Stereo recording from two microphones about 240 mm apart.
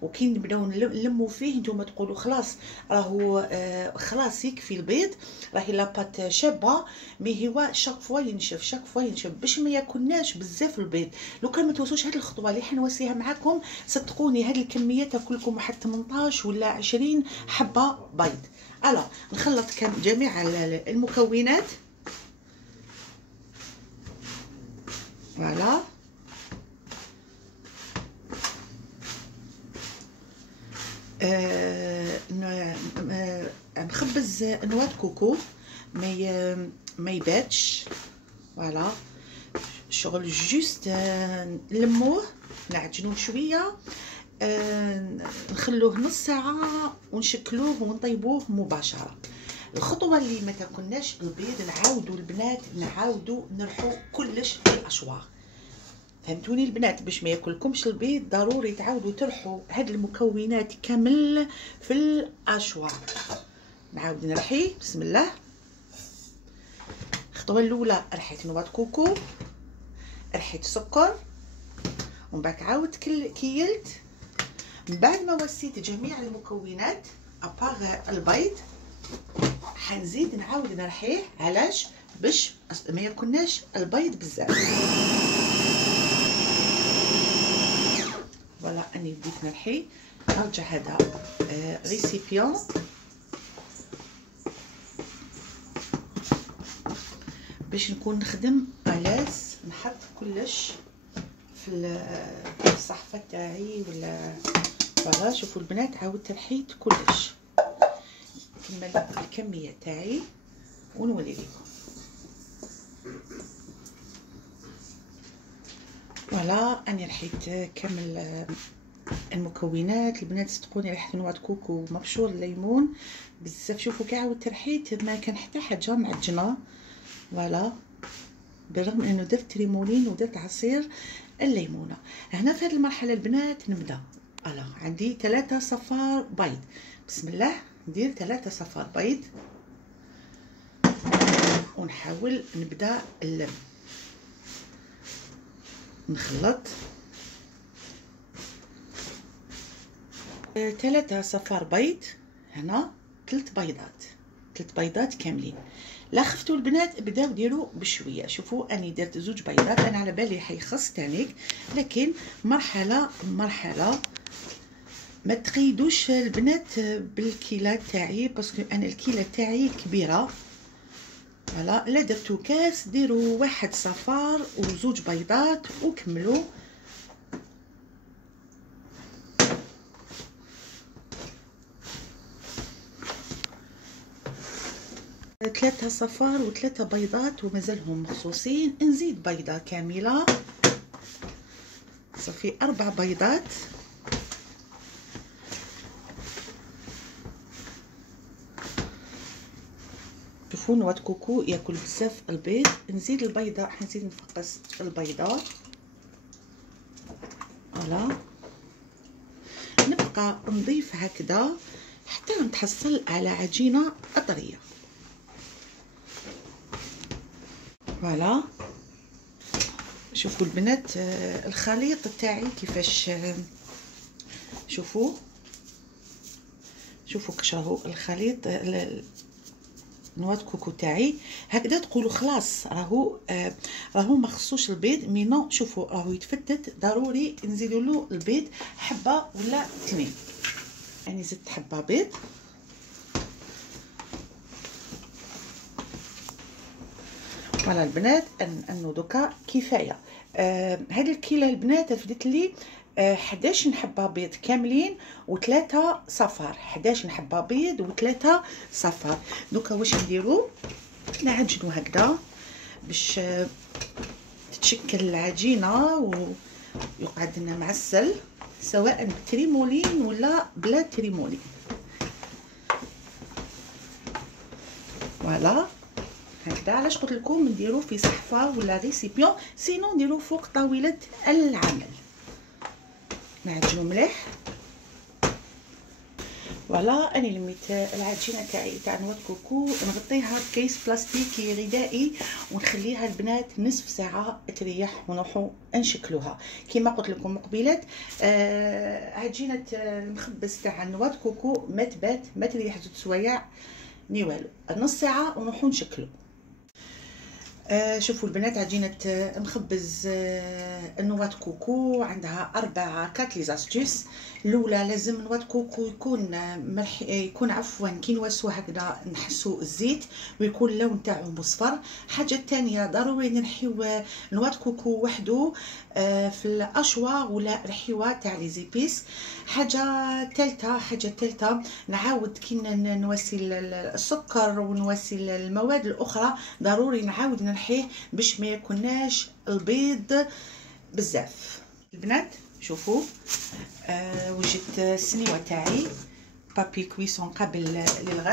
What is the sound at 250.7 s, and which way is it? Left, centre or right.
Speech, right.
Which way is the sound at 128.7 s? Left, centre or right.
Right.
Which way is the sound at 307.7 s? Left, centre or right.
Centre.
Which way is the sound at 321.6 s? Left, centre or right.
Centre.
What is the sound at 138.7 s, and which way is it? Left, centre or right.
Speech, right.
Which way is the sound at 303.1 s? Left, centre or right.
Right.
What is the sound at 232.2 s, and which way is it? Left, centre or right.
Speech, right.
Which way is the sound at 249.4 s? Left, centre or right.
Centre.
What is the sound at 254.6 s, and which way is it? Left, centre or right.
Speech, right.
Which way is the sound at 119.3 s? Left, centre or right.
Right.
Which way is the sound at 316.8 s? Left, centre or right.
Centre.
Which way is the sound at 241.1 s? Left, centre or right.
Centre.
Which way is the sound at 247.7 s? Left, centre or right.
Right.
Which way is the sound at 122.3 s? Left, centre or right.
Right.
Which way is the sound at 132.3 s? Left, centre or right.
Right.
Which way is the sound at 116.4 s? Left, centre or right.
Right.